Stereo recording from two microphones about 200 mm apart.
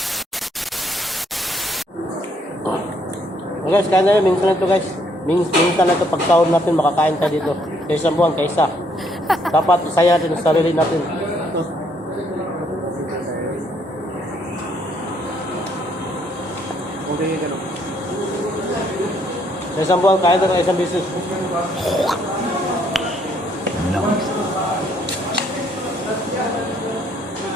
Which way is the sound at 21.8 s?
Centre (ahead or behind).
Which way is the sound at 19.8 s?
15° left (ahead or behind).